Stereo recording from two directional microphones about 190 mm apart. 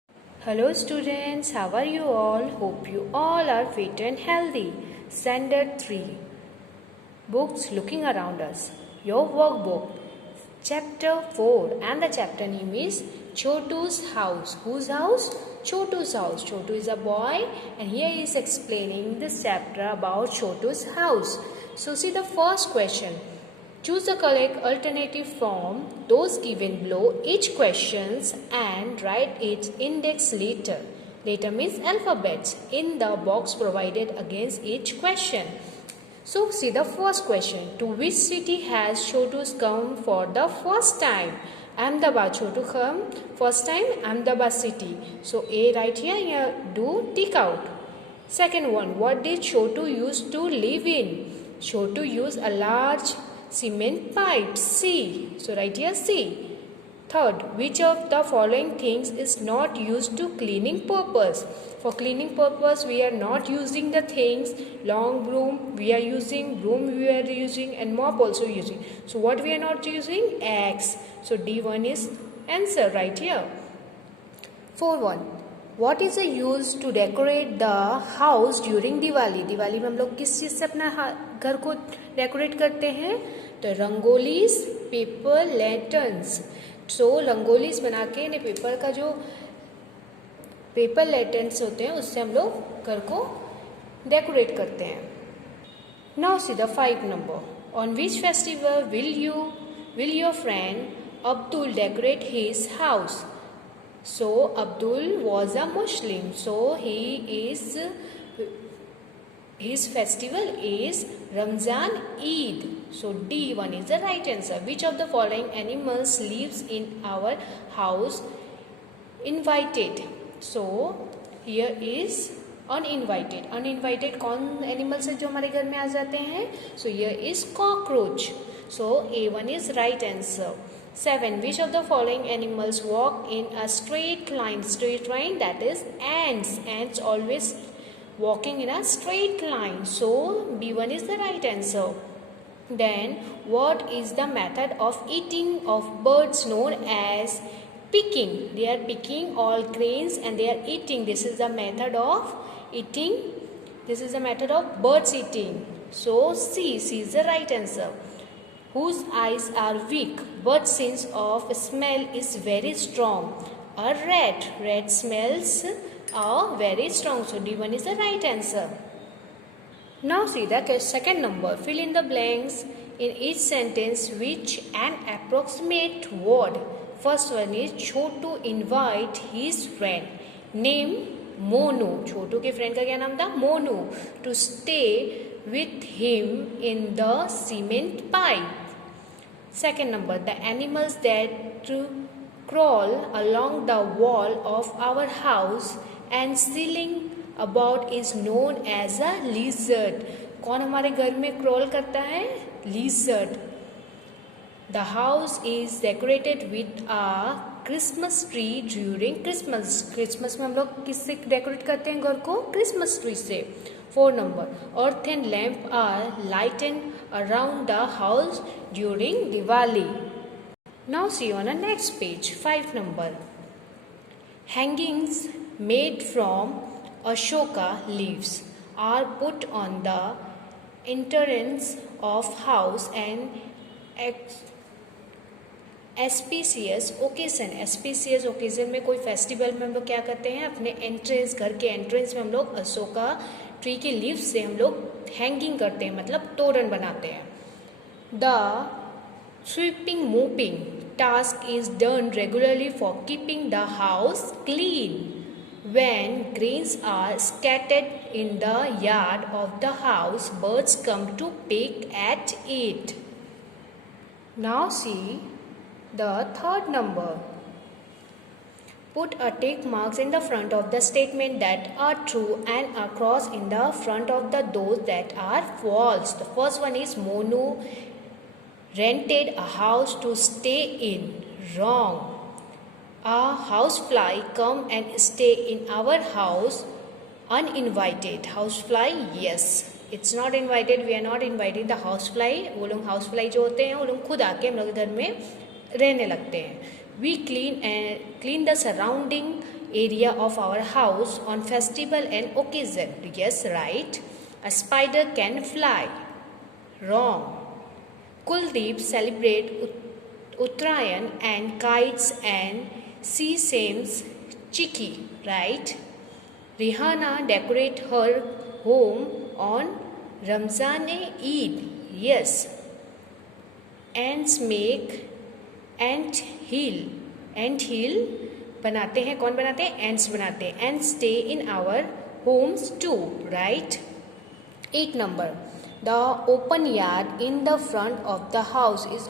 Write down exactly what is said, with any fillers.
Hello students, how are you all? Hope you all are fit and healthy. Standard three. Books looking around us. Your workbook. Chapter four and the chapter name is Chotu's house. Whose house? Chotu's house. Chotu is a boy and here he is explaining this chapter about Chotu's house. So see the first question. Choose the correct alternative from those given below each questions and write its index letter. Letter means alphabets in the box provided against each question. So see the first question. To which city has Chotu's come for the first time? Ahmedabad. Chotu come first time Ahmedabad city. So A right here, here do tick out. Second one. What did Chotu used to live in? Chotu used a large cement pipe. C. So right here C. Third, which of the following things is not used to cleaning purpose? For cleaning purpose, we are not using the things. Long broom we are using, broom we are using, and mop also using. So what we are not using? X. So D one is answer right here. Fourth one. What is the use to decorate the house during Diwali? Diwali में हम लोग किस चीज़ से अपना घर को decorate करते हैं? तो रंगोलीज, पेपर लैंटर्न्स. सो रंगोलीज बना के ने पेपर का जो पेपर लैंटर्न्स होते हैं उससे हम लोग घर को डेकोरेट करते हैं. Now see the five number. On which festival will you will your friend Abdul decorate his house? So Abdul was a Muslim, so he is his festival is Ramzan Eid. So D one is the right answer. Which of the following animals lives in our house? Invited. So here is uninvited. Uninvited कौन animals है जो हमारे घर में आ जाते हैं? So here is cockroach. So A one is right answer. Seven. Which of the following animals walk in a straight line? Straight line, that is ants. Ants always walking in a straight line. So B one is the right answer. Then what is the method of eating of birds known as picking? They are picking all grains and they are eating. This is the method of eating. This is the method of birds eating. So C. C is the right answer. Whose eyes are weak but sense of smell is very strong? A rat. Rat smells are very strong. So D one is the right answer. Now see the second number. Fill in the blanks in each sentence which an approximate word. First one is Chotu invite his friend. Name Monu. Chotu के friend का क्या नाम था? Monu. To stay with him in the cement pipe. Second number, the animals that crawl along the wall of our house and ceiling about is known as a lizard. कौन हमारे घर में crawl करता है? Lizard. The house is decorated with a Christmas tree during Christmas. Christmas में हम लोग किससे decorate करते हैं घर को? Christmas tree से. Four number, earthen lamp are lightened around the house during Diwali. Now see on the next page. Five number, hangings made from Ashoka leaves are put on the entrance of house and ex एस्पीसियस occasion. एस्पीसियस occasion में कोई festival में हम लोग क्या करते हैं, अपने entrance, घर के एंट्रेंस में हम लोग अशोका ट्री के लीव्स से हम लोग हैंगिंग करते हैं, मतलब तोरण बनाते हैं. The sweeping mopping task is done regularly for keeping the house clean. When grains are scattered in the yard of the house, birds come to pick at it. Now see the third number. Put a tick marks in the front of the statement that are true and a cross in the front of the those that are false. The first one is Monu rented a house to stay in. Wrong. A housefly come and stay in our house uninvited. Housefly, yes. It's not invited. We are not inviting the housefly. वो लोग housefly जो होते हैं वो लोग खुद आके हम लोग घर में रहने लगते हैं. We clean and clean the surrounding area of our house on festival and occasion. Yes, right. A spider can fly. Wrong. Kuldeep celebrate Uttarayan and kites and sesames chikki. Right. Rihanna decorate her home on Ramzan-e-Eid. Yes. Ants make ant hill. Ant hill बनाते हैं, कौन बनाते हैं? Ants बनाते हैं. And stay in our homes too, right? Eight number. The open yard in the front of the house is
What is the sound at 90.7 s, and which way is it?
A woman's voice, 15° right (ahead or behind).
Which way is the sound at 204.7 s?
35° right (ahead or behind).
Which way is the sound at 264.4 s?
15° right (ahead or behind).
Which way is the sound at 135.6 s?
30° right (ahead or behind).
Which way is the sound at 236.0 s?
30° right (ahead or behind).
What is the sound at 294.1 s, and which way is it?
A woman's voice, 35° right (ahead or behind).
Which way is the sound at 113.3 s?
30° right (ahead or behind).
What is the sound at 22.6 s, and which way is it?
A woman's voice, 20° right (ahead or behind).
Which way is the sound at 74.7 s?
20° right (ahead or behind).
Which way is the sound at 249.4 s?
35° right (ahead or behind).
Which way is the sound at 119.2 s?
30° right (ahead or behind).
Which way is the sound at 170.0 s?
10° right (ahead or behind).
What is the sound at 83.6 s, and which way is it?
A woman's voice, 25° right (ahead or behind).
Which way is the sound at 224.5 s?
35° right (ahead or behind).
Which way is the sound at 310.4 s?
40° right (ahead or behind).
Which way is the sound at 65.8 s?
35° right (ahead or behind).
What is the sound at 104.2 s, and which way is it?
A woman's voice, 30° right (ahead or behind).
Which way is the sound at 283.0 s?
35° right (ahead or behind).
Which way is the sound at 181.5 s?
35° right (ahead or behind).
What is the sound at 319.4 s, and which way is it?
A woman's voice, 40° right (ahead or behind).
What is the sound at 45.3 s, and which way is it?
A woman's voice, 25° right (ahead or behind).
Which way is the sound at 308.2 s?
40° right (ahead or behind).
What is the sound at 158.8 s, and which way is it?
A woman's voice, 30° right (ahead or behind).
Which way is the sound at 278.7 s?
35° right (ahead or behind).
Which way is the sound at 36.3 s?
20° right (ahead or behind).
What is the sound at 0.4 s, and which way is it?
A woman's voice, 10° right (ahead or behind).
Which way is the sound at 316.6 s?
40° right (ahead or behind).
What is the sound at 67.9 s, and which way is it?
A woman's voice, 30° right (ahead or behind).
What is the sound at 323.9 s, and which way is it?
A woman's voice, 35° right (ahead or behind).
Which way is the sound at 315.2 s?
40° right (ahead or behind).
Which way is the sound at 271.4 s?
35° right (ahead or behind).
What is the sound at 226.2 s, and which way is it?
A woman's voice, 35° right (ahead or behind).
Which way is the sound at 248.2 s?
20° right (ahead or behind).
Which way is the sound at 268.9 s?
35° right (ahead or behind).